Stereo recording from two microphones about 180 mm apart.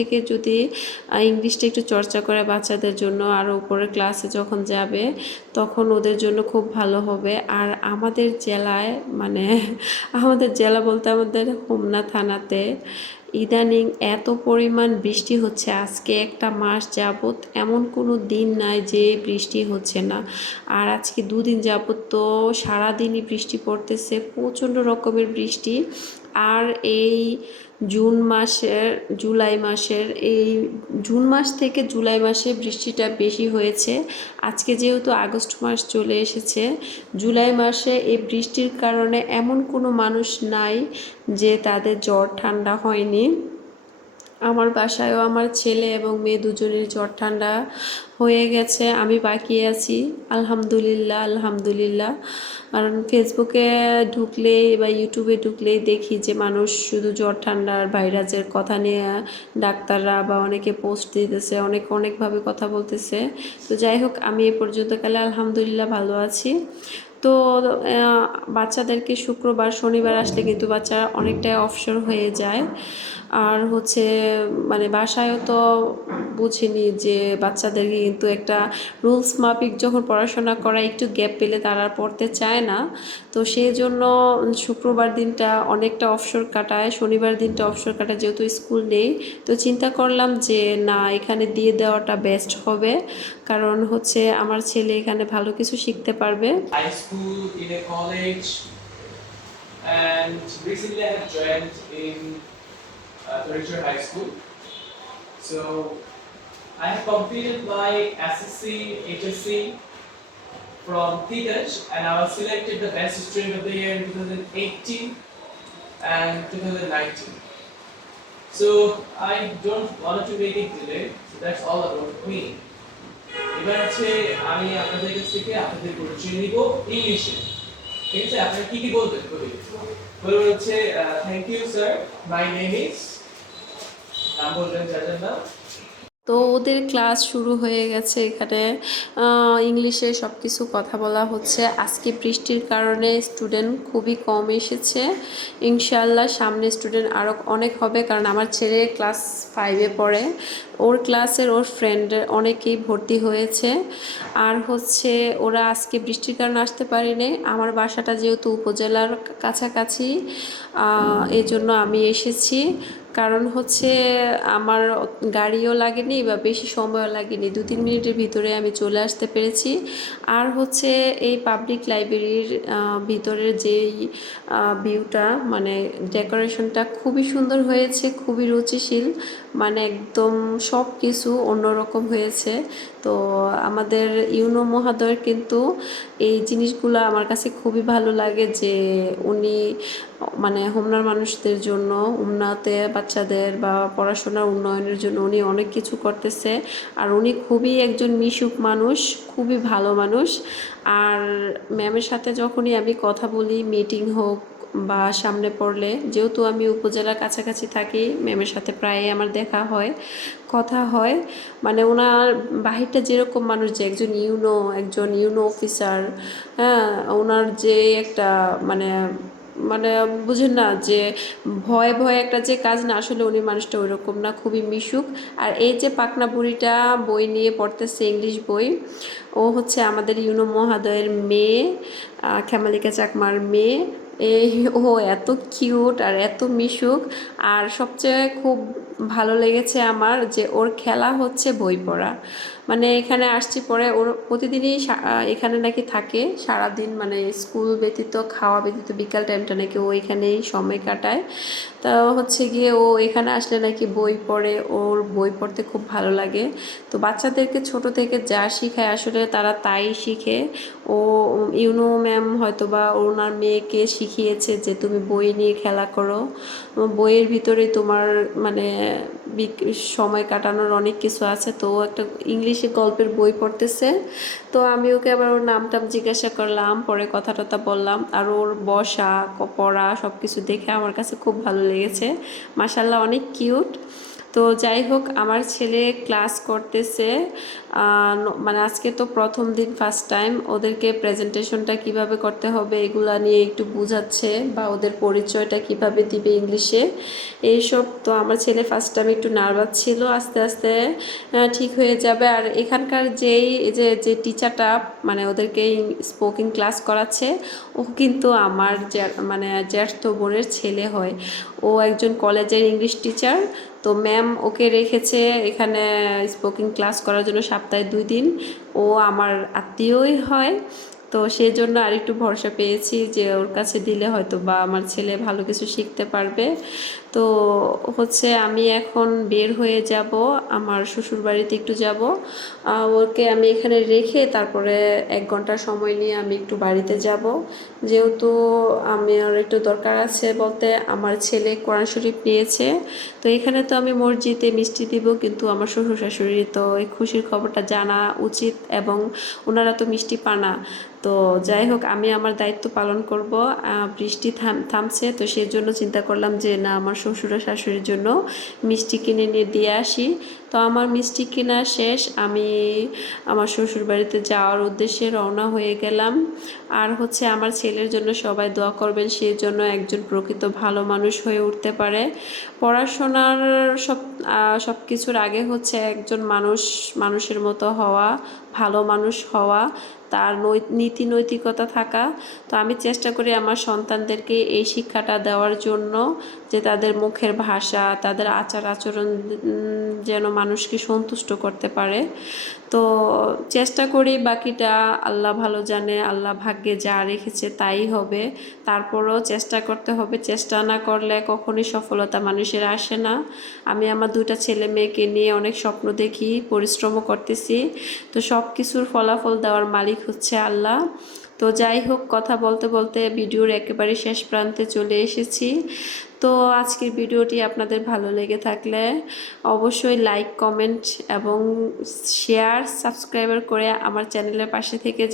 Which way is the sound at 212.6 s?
35° left (ahead or behind).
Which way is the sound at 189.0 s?
30° left (ahead or behind).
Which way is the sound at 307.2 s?
35° left (ahead or behind).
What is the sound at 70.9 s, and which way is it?
Speech, 35° left (ahead or behind).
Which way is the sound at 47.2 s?
30° left (ahead or behind).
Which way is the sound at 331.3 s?
35° left (ahead or behind).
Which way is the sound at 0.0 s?
40° left (ahead or behind).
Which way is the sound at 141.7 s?
25° left (ahead or behind).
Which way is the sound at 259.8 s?
35° left (ahead or behind).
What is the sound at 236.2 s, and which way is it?
A woman's voice, 25° left (ahead or behind).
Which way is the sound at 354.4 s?
35° left (ahead or behind).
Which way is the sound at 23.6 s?
35° left (ahead or behind).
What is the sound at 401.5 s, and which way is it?
A woman's voice, 35° left (ahead or behind).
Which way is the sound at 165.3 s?
30° left (ahead or behind).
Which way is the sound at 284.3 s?
35° left (ahead or behind).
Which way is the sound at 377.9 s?
35° left (ahead or behind).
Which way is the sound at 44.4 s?
35° left (ahead or behind).